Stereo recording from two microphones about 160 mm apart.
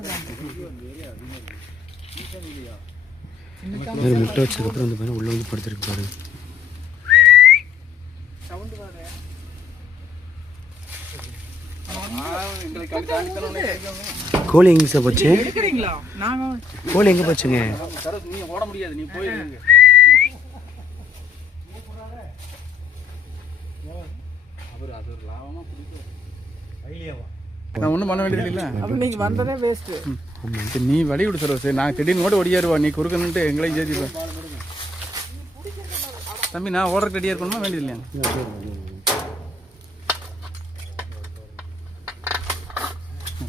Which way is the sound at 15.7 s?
45° right (ahead or behind).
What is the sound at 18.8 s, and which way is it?
Speech, 5° right (ahead or behind).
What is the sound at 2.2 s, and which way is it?
Speech, 40° left (ahead or behind).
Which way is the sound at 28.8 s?
30° right (ahead or behind).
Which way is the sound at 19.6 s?
5° left (ahead or behind).